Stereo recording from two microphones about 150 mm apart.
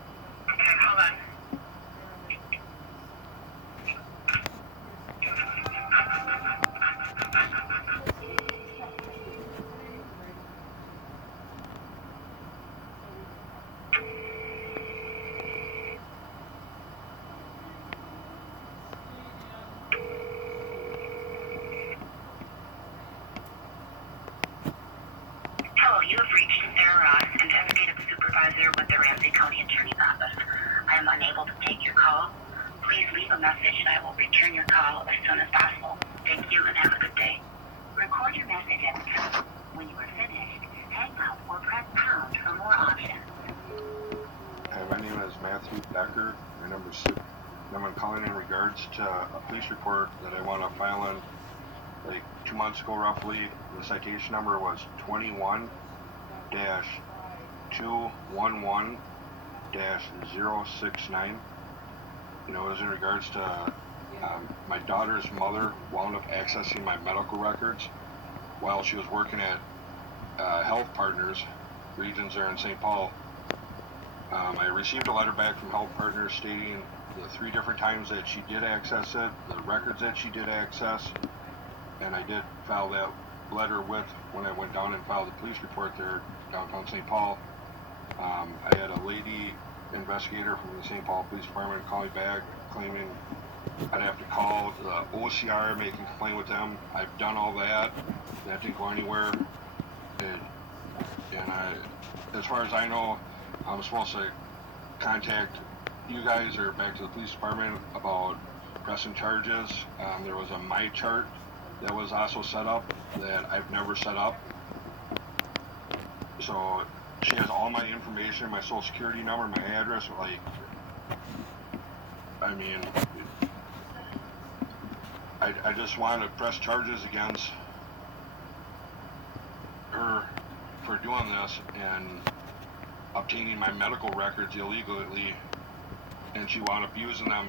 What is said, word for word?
Okay, hold on. You have reached Sarah Ross, investigative supervisor with the Ramsey County Attorney's Office. I am unable to take your call. Please leave a message and I will return your call as soon as possible. Thank you and have a good day. Record your message at the tone. When you are finished, hang up or press pound for more options. Hi, my name is Matthew Becker. My number is six. I'm calling in regards to a police report that I want to file in like two months ago roughly. The citation number was twenty-one dash two one one dash zero six nine. You know, it was in regards to um, my daughter's mother wound up accessing my medical records while she was working at uh, Health Partners Regions there in Saint Paul. Um, I received a letter back from Health Partners stating the three different times that she did access it, the records that she did access, and I did file that letter with when I went down and filed the police report there downtown Saint Paul. Um, I had a lady investigator from the Saint Paul Police Department call me back claiming I'd have to call the O C R, make a complaint with them. I've done all that. That didn't go anywhere. It, and I, as far as I know, I'm supposed to contact you guys or back to the police department about pressing charges. Um, there was a My Chart that was also set up that I've never set up. So she has all my information, my social security number, my address, like, I mean, I, I just want to press charges against her for doing this and obtaining my medical records illegally, and she wound up using them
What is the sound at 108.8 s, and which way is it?
Speech, 35° right (ahead or behind).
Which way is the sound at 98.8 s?
35° right (ahead or behind).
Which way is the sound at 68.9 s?
35° right (ahead or behind).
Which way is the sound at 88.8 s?
35° right (ahead or behind).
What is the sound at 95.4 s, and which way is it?
Speech, 40° right (ahead or behind).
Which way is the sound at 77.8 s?
30° right (ahead or behind).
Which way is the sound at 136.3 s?
35° right (ahead or behind).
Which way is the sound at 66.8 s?
35° right (ahead or behind).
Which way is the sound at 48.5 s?
30° right (ahead or behind).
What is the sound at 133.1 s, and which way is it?
Speech, 35° right (ahead or behind).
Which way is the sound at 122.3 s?
35° right (ahead or behind).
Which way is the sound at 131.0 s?
35° right (ahead or behind).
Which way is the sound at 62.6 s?
35° right (ahead or behind).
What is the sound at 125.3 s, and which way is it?
Speech, 35° right (ahead or behind).